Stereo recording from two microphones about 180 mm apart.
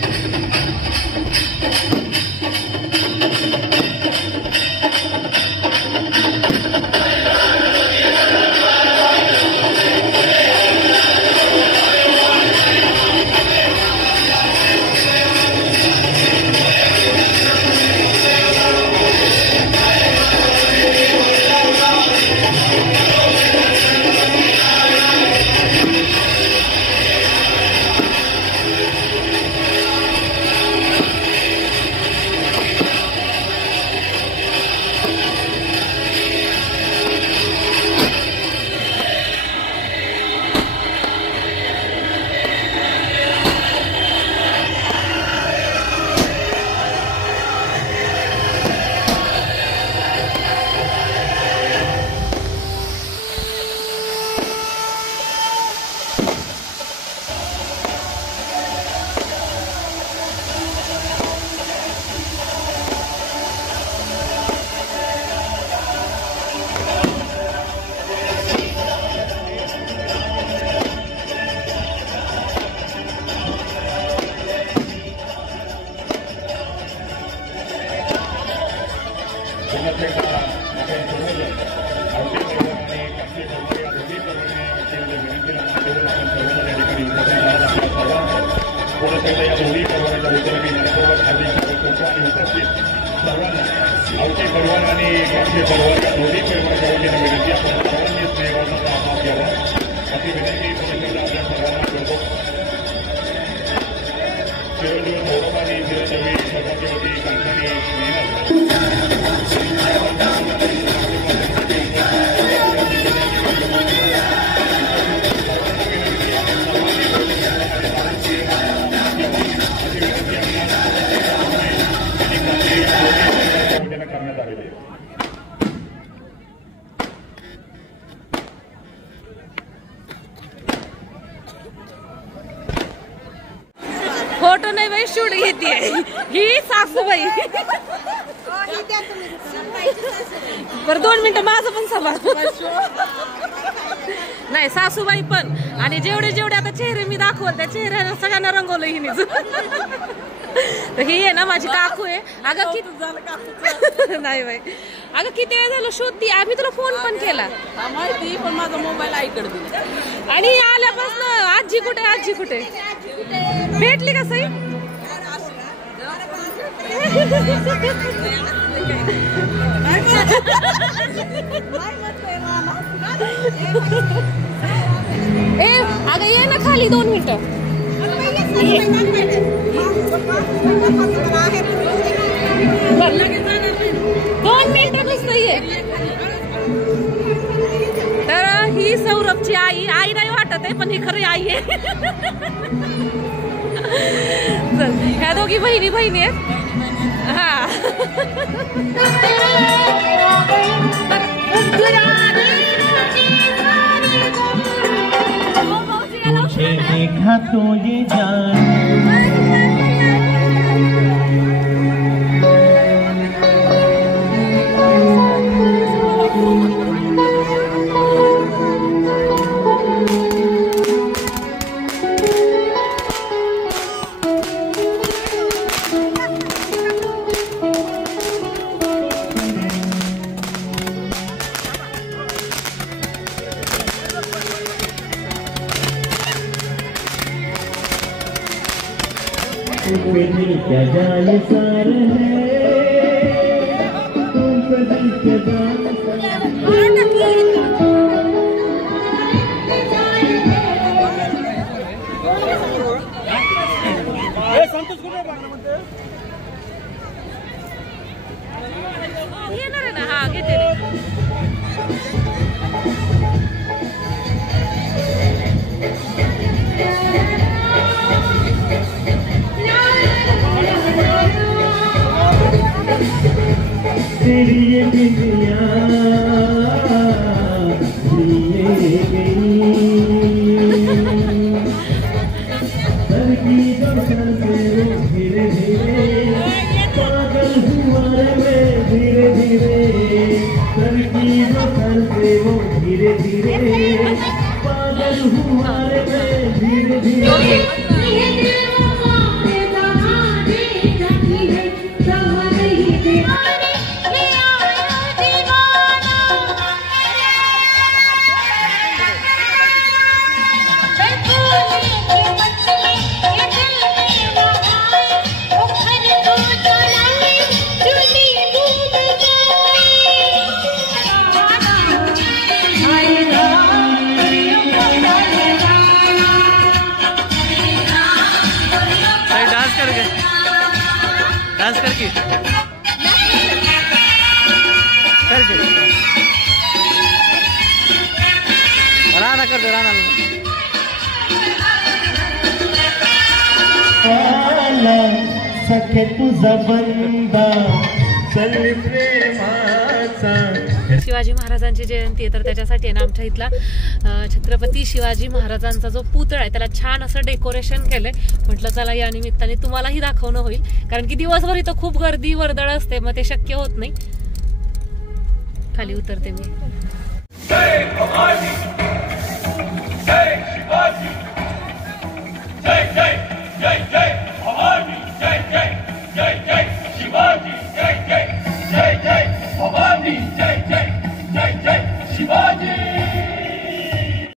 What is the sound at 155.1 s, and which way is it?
A woman's voice, 30° left (ahead or behind).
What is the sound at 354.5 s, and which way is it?
Speech, 5° left (ahead or behind).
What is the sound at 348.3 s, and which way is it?
Music, 50° right (ahead or behind).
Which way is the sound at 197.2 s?
10° left (ahead or behind).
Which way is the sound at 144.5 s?
15° left (ahead or behind).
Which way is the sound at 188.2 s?
15° left (ahead or behind).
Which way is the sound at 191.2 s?
5° left (ahead or behind).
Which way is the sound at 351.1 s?
5° left (ahead or behind).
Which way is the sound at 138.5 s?
10° right (ahead or behind).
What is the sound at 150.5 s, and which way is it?
Speech, 15° left (ahead or behind).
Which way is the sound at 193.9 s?
10° left (ahead or behind).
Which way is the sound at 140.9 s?
25° left (ahead or behind).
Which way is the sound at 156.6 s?
20° left (ahead or behind).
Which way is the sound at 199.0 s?
25° left (ahead or behind).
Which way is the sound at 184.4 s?
35° left (ahead or behind).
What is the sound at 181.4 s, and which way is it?
Music, 20° left (ahead or behind).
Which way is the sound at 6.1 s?
40° right (ahead or behind).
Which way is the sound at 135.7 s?
15° left (ahead or behind).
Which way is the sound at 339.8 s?
60° right (ahead or behind).